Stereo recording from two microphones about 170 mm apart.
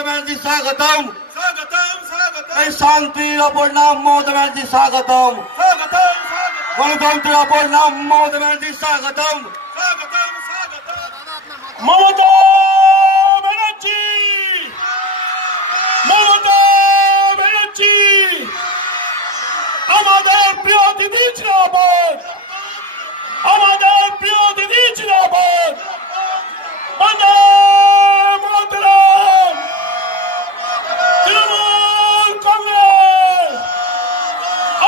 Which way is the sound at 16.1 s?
30° right (ahead or behind).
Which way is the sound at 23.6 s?
50° right (ahead or behind).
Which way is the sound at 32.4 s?
30° right (ahead or behind).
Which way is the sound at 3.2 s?
30° right (ahead or behind).